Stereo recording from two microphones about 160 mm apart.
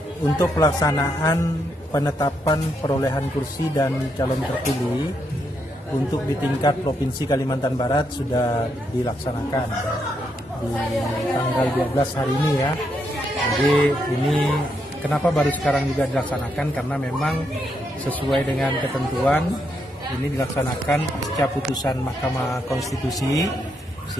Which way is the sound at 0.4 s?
20° left (ahead or behind).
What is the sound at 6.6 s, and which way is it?
A man's voice, 25° left (ahead or behind).